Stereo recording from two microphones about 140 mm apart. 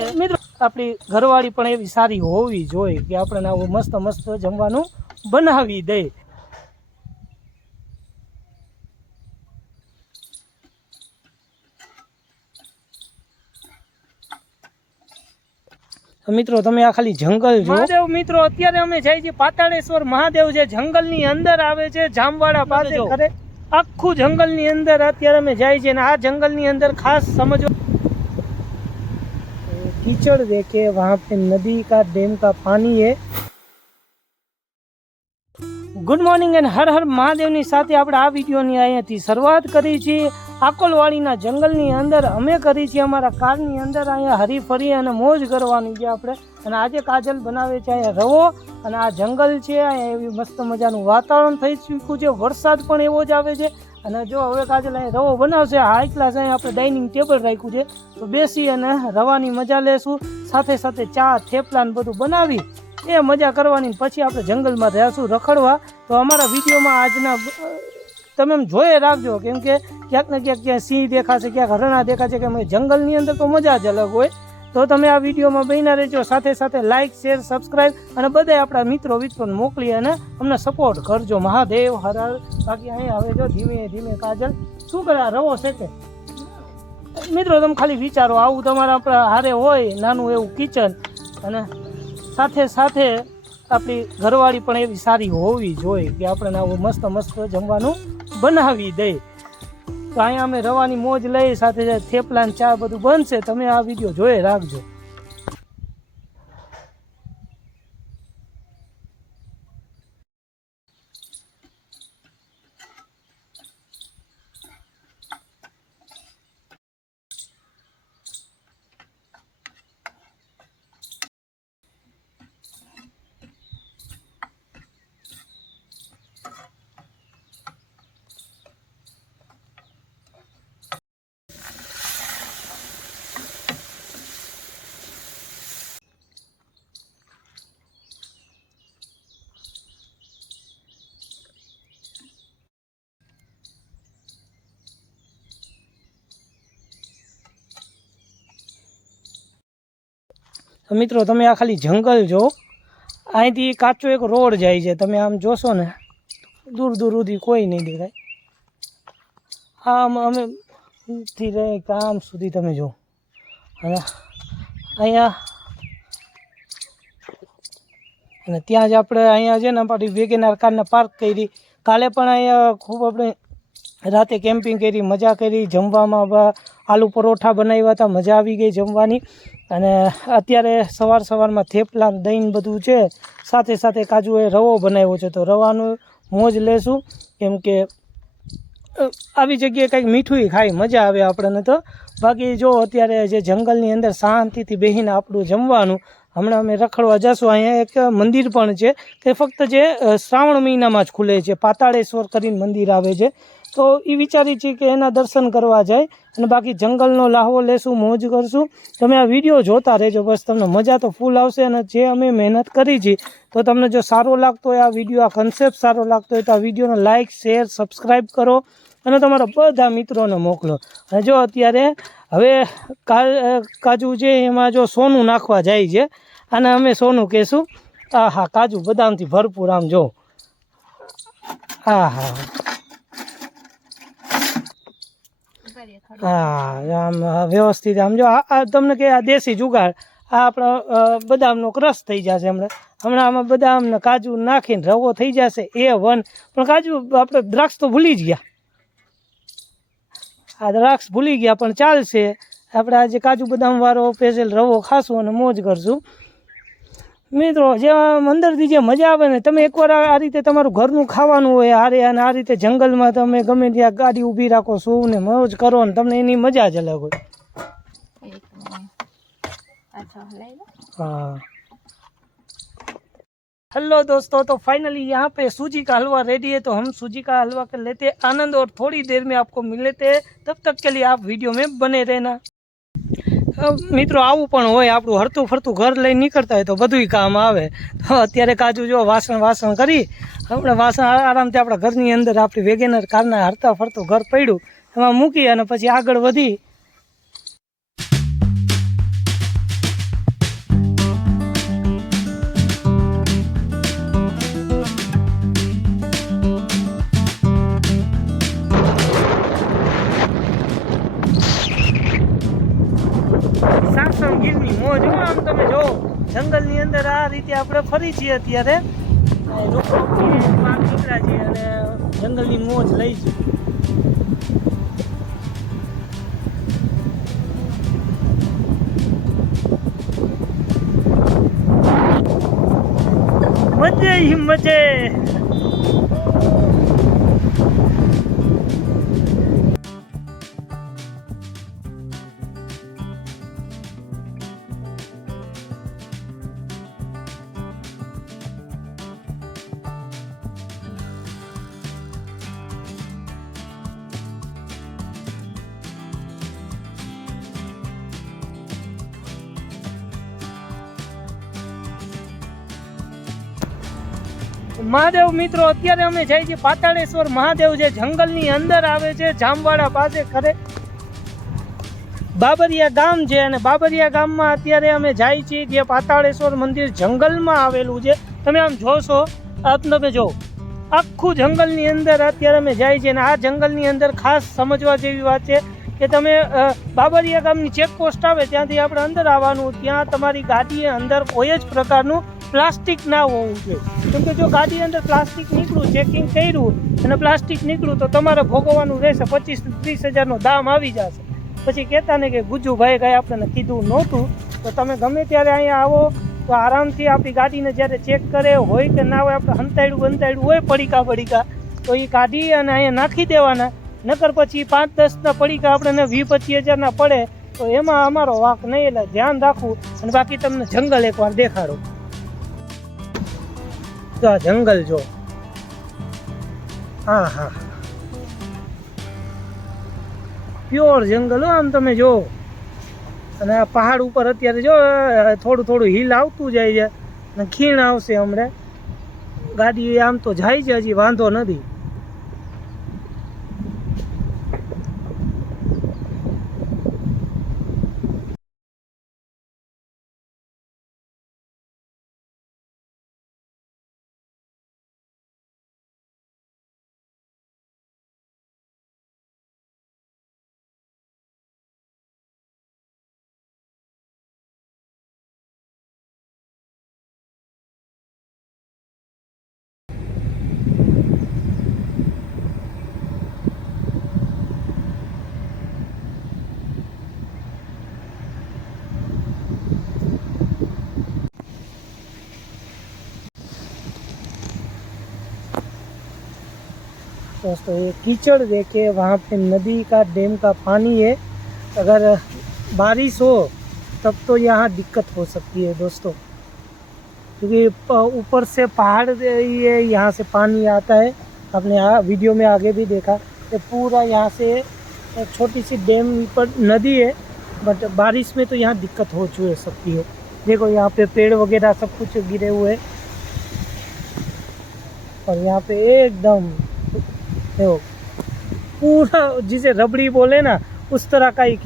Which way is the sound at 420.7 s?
15° left (ahead or behind).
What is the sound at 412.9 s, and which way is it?
Speech, centre (ahead or behind).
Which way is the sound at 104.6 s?
Centre (ahead or behind).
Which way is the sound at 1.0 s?
20° right (ahead or behind).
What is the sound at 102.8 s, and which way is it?
Speech, centre (ahead or behind).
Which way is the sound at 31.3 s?
25° right (ahead or behind).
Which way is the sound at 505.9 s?
30° right (ahead or behind).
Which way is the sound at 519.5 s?
20° right (ahead or behind).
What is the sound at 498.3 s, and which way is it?
Speech, 15° right (ahead or behind).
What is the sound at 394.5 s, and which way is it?
Speech, 15° left (ahead or behind).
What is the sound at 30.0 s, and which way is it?
Speech, 25° right (ahead or behind).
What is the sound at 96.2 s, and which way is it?
Speech, 20° right (ahead or behind).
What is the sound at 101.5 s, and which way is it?
Speech, 20° right (ahead or behind).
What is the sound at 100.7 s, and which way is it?
Speech, centre (ahead or behind).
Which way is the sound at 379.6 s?
5° right (ahead or behind).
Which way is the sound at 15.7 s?
5° left (ahead or behind).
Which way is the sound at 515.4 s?
25° right (ahead or behind).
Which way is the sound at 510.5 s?
10° right (ahead or behind).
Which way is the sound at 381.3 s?
Centre (ahead or behind).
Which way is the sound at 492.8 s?
25° right (ahead or behind).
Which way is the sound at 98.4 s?
20° right (ahead or behind).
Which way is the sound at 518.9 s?
25° right (ahead or behind).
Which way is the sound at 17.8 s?
15° left (ahead or behind).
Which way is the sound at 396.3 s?
Centre (ahead or behind).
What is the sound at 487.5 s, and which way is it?
Speech, 25° right (ahead or behind).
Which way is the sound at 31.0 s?
10° right (ahead or behind).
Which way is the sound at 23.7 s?
Centre (ahead or behind).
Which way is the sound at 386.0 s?
Centre (ahead or behind).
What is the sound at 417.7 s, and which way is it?
Speech, 20° left (ahead or behind).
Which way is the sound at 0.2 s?
20° right (ahead or behind).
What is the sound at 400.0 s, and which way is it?
Speech, 10° left (ahead or behind).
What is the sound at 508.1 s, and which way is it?
Speech, 35° right (ahead or behind).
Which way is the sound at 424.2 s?
5° left (ahead or behind).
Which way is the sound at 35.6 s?
Centre (ahead or behind).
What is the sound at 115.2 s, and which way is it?
Chicken, 10° left (ahead or behind).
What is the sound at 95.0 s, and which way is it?
Speech, 15° right (ahead or behind).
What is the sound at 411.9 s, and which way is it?
Speech, 20° left (ahead or behind).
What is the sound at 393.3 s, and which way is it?
Speech, centre (ahead or behind).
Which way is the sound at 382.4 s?
15° left (ahead or behind).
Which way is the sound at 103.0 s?
20° right (ahead or behind).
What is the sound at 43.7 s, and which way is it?
Speech, 20° right (ahead or behind).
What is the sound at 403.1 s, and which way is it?
Speech, 10° left (ahead or behind).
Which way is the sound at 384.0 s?
10° left (ahead or behind).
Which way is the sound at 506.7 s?
15° right (ahead or behind).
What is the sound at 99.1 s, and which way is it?
Music, centre (ahead or behind).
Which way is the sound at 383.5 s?
15° right (ahead or behind).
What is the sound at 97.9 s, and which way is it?
Music, centre (ahead or behind).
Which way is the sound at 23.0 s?
20° left (ahead or behind).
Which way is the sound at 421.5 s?
Centre (ahead or behind).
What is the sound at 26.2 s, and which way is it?
Speech, 15° right (ahead or behind).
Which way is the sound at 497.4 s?
35° right (ahead or behind).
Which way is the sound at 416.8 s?
Centre (ahead or behind).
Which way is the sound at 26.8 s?
5° left (ahead or behind).